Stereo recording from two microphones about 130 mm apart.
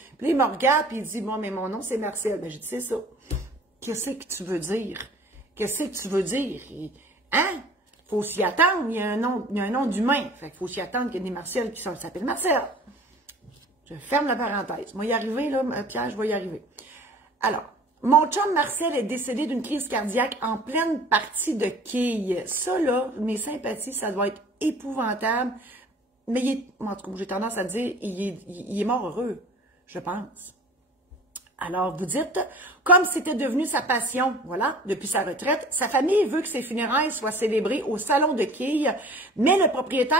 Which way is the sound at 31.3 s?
10° right (ahead or behind).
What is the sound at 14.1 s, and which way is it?
A woman's voice, 15° right (ahead or behind).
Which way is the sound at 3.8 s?
20° right (ahead or behind).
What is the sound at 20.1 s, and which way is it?
Speech, 15° right (ahead or behind).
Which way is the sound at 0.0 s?
15° right (ahead or behind).